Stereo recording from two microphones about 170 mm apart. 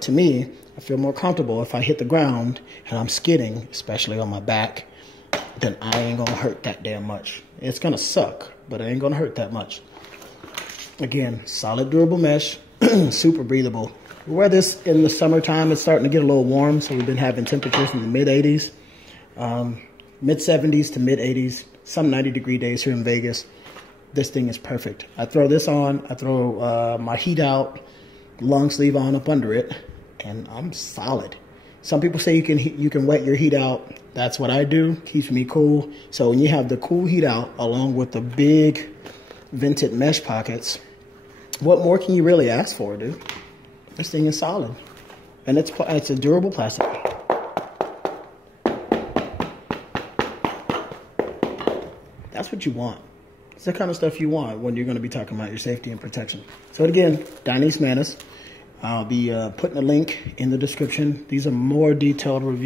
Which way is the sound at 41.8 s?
20° left (ahead or behind).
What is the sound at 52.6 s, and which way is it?
Speech, 5° left (ahead or behind).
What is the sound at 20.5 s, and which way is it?
Speech, 15° left (ahead or behind).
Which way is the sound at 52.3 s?
15° left (ahead or behind).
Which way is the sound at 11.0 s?
15° left (ahead or behind).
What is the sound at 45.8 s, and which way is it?
Speech, 15° left (ahead or behind).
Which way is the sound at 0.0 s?
20° left (ahead or behind).